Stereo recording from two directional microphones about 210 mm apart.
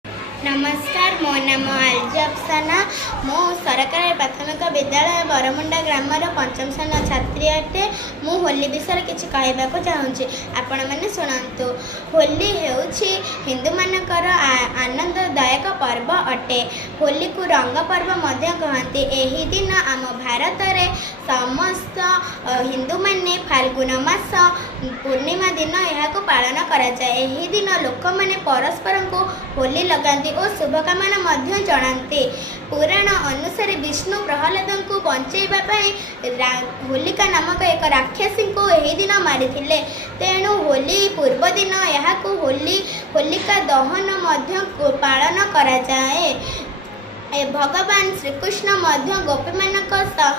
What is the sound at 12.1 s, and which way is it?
A woman's voice, 15° right (ahead or behind).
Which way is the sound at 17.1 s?
15° right (ahead or behind).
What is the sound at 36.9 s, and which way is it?
A woman's voice, 15° right (ahead or behind).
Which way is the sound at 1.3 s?
20° right (ahead or behind).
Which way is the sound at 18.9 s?
15° right (ahead or behind).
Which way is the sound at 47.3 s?
15° right (ahead or behind).